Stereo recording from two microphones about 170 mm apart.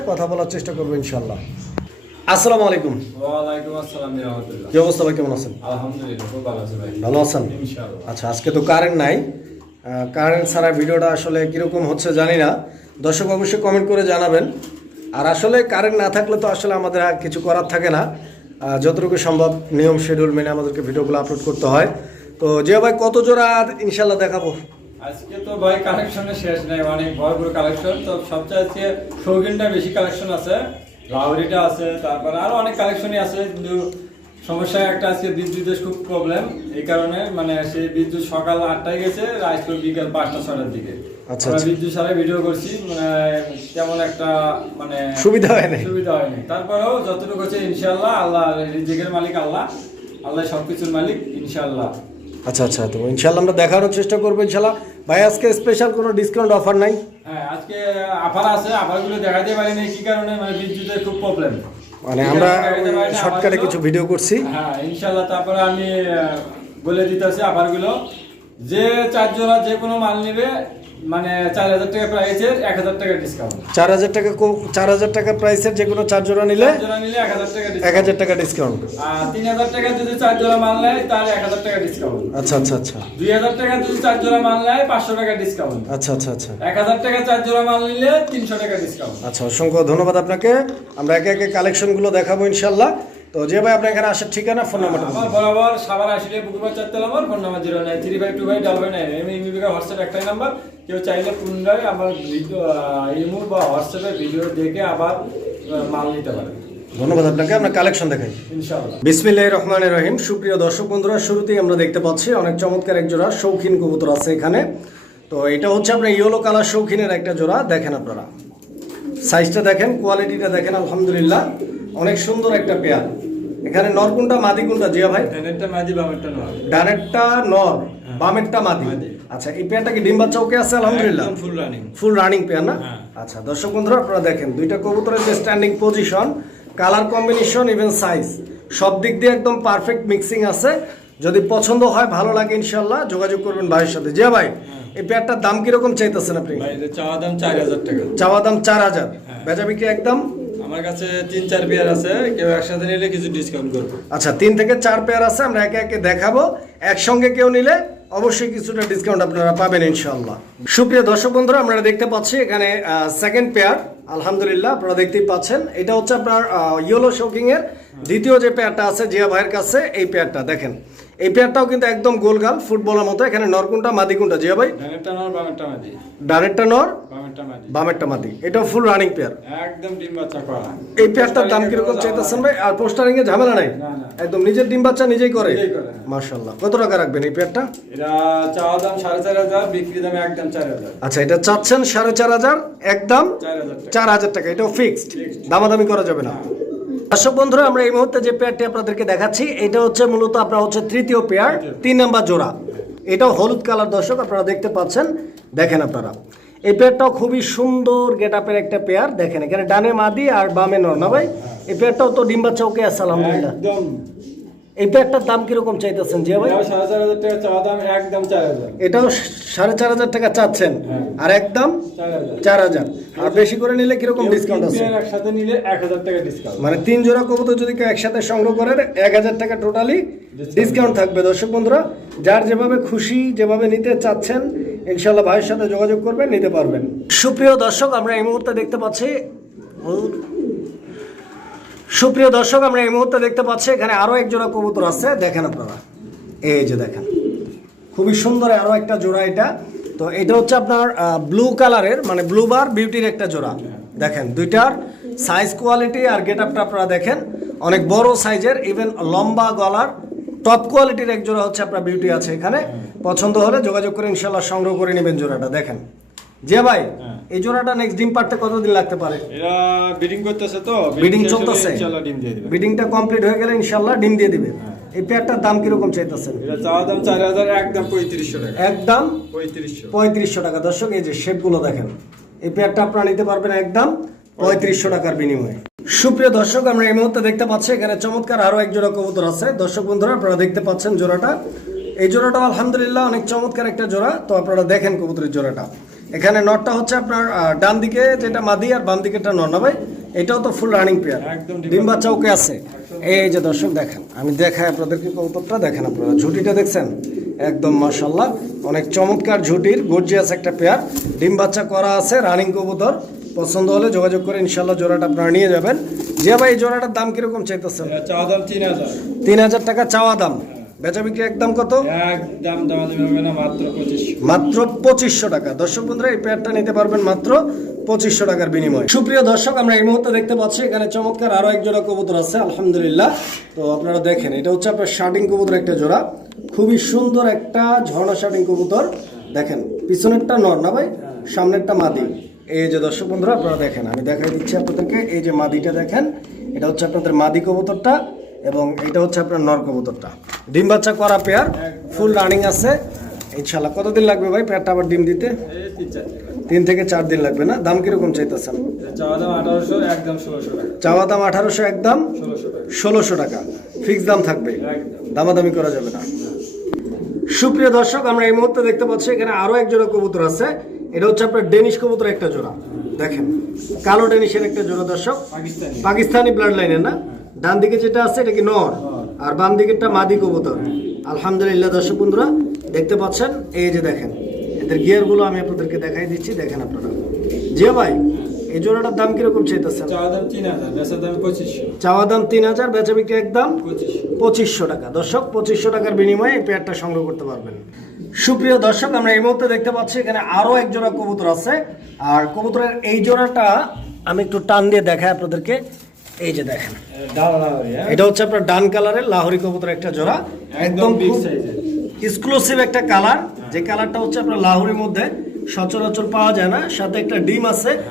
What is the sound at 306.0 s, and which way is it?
A man's voice, 5° left (ahead or behind).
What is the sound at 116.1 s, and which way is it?
A man's voice, centre (ahead or behind).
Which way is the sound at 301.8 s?
15° left (ahead or behind).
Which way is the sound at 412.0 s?
Centre (ahead or behind).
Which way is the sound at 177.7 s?
10° right (ahead or behind).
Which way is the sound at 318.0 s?
65° right (ahead or behind).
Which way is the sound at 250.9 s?
5° left (ahead or behind).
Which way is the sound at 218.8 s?
5° right (ahead or behind).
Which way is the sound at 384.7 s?
5° right (ahead or behind).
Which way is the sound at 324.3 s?
5° right (ahead or behind).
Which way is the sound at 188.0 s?
45° right (ahead or behind).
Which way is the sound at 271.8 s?
25° right (ahead or behind).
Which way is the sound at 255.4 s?
Centre (ahead or behind).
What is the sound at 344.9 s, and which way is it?
A man's voice, 30° left (ahead or behind).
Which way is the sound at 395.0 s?
Centre (ahead or behind).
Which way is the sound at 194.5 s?
15° left (ahead or behind).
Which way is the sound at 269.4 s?
50° right (ahead or behind).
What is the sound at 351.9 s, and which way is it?
Speech, 20° right (ahead or behind).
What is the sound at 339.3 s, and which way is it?
Speech, 20° right (ahead or behind).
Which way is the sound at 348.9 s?
15° left (ahead or behind).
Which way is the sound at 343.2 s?
15° left (ahead or behind).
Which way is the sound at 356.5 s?
10° right (ahead or behind).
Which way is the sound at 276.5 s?
20° right (ahead or behind).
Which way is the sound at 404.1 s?
Centre (ahead or behind).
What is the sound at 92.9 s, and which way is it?
Speech, 5° right (ahead or behind).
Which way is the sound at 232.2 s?
5° right (ahead or behind).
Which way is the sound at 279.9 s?
20° left (ahead or behind).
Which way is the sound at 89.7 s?
10° left (ahead or behind).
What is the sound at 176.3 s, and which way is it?
Speech, 5° right (ahead or behind).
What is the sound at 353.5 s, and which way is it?
A man's voice, 5° right (ahead or behind).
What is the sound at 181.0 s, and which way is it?
Speech, 5° left (ahead or behind).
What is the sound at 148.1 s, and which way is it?
Speech, 5° left (ahead or behind).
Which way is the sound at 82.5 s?
Centre (ahead or behind).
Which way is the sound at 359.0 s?
25° left (ahead or behind).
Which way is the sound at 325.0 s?
5° right (ahead or behind).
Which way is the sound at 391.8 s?
Centre (ahead or behind).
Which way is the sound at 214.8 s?
Centre (ahead or behind).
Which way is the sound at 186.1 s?
5° left (ahead or behind).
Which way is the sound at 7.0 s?
5° right (ahead or behind).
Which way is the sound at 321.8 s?
65° right (ahead or behind).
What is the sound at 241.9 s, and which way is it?
A man's voice, 10° left (ahead or behind).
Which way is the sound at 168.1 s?
Centre (ahead or behind).